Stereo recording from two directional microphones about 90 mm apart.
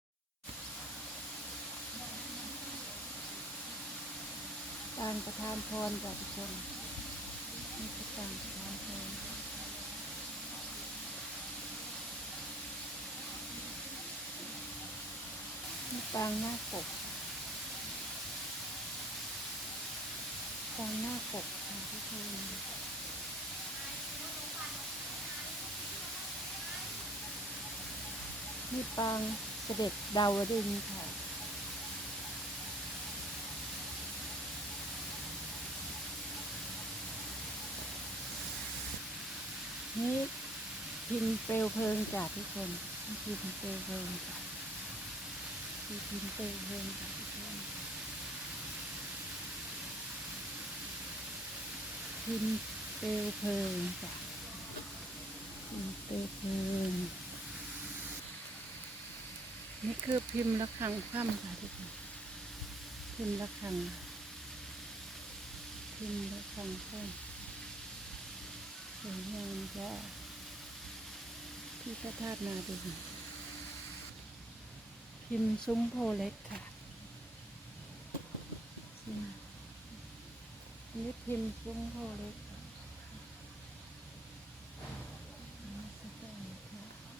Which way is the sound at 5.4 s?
20° left (ahead or behind).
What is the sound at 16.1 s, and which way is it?
Speech, 40° left (ahead or behind).